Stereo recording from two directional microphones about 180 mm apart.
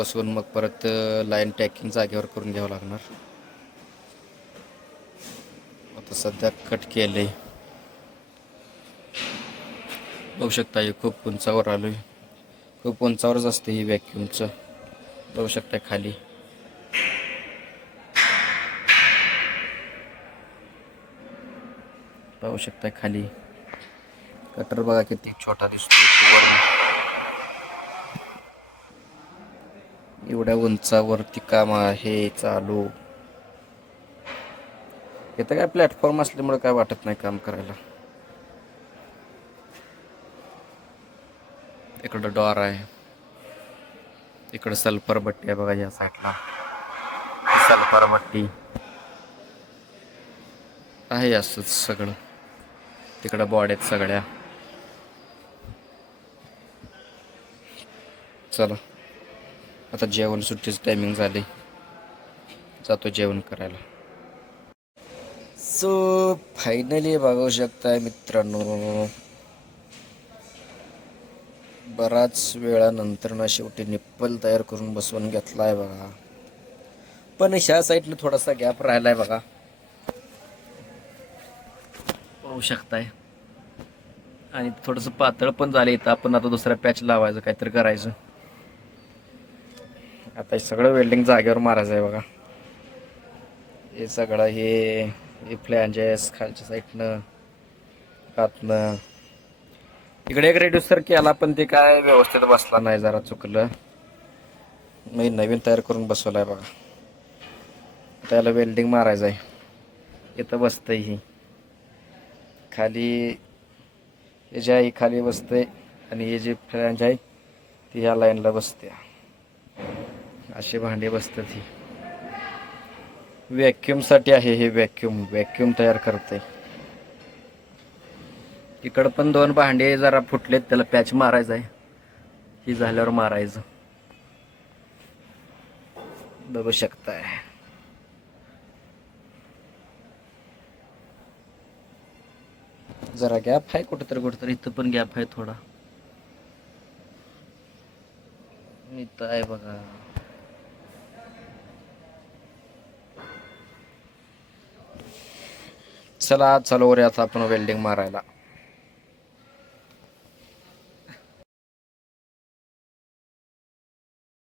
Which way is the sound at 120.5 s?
10° right (ahead or behind).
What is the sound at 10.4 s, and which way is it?
A man's voice, centre (ahead or behind).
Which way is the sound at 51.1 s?
5° right (ahead or behind).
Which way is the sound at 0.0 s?
Centre (ahead or behind).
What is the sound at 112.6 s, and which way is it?
A man's voice, 10° right (ahead or behind).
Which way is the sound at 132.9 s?
15° left (ahead or behind).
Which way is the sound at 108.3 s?
10° right (ahead or behind).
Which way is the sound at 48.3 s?
5° right (ahead or behind).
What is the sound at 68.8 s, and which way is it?
Music, 10° left (ahead or behind).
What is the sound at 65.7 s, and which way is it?
Speech, centre (ahead or behind).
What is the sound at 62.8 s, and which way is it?
Speech, centre (ahead or behind).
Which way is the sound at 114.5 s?
5° right (ahead or behind).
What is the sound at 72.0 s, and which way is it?
A man's voice, centre (ahead or behind).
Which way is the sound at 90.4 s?
10° right (ahead or behind).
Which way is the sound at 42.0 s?
Centre (ahead or behind).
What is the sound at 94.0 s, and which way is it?
Speech, 5° right (ahead or behind).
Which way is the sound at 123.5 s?
5° right (ahead or behind).